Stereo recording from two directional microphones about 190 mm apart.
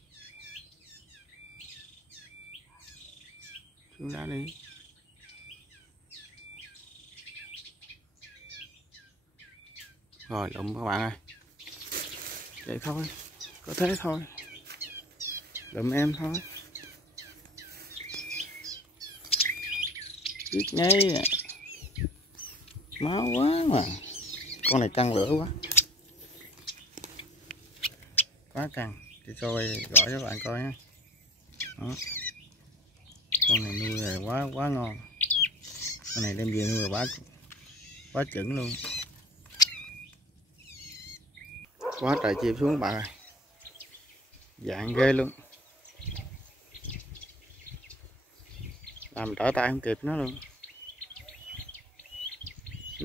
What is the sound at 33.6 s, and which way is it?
Speech, 10° left (ahead or behind).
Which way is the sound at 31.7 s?
Centre (ahead or behind).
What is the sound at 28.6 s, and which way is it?
Speech, 10° left (ahead or behind).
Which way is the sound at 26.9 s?
40° right (ahead or behind).